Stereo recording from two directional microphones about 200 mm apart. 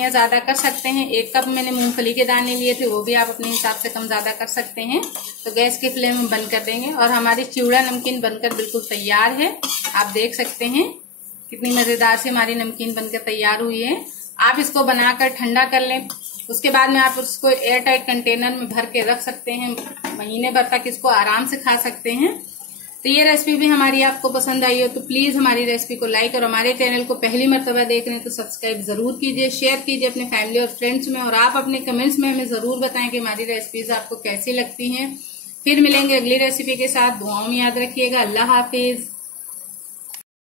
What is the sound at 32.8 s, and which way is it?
A woman's voice, 35° left (ahead or behind).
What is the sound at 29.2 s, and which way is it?
A woman's voice, 35° left (ahead or behind).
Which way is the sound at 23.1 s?
40° left (ahead or behind).